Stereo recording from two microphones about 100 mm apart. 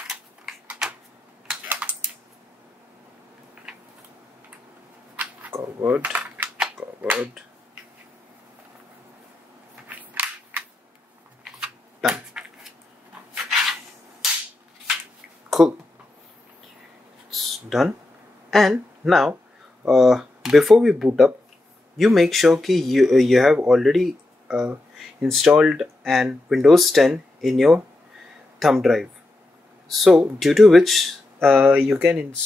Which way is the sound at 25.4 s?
5° right (ahead or behind).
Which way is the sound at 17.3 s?
Centre (ahead or behind).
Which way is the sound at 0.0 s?
5° right (ahead or behind).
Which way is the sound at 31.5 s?
15° right (ahead or behind).